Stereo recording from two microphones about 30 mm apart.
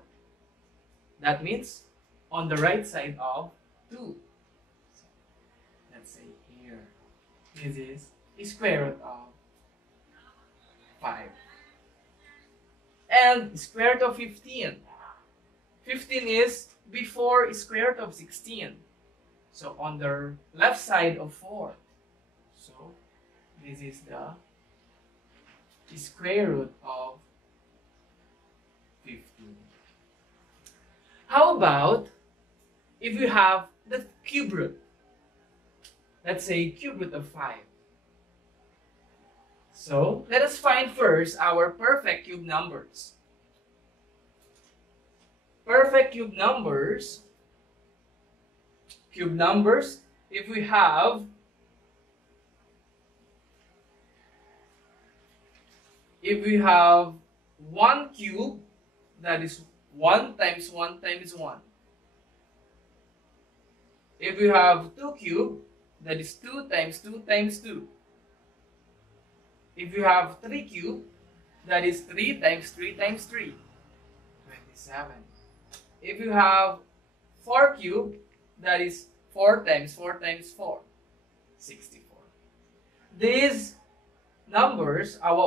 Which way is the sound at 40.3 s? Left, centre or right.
Right.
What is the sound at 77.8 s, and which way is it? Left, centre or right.
Speech, right.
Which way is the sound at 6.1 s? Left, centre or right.
Right.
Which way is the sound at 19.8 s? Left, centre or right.
Right.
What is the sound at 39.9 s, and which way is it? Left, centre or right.
Speech, right.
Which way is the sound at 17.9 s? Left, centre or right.
Right.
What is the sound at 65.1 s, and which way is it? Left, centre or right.
Speech, right.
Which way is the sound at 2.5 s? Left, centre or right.
Right.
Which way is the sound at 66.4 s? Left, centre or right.
Right.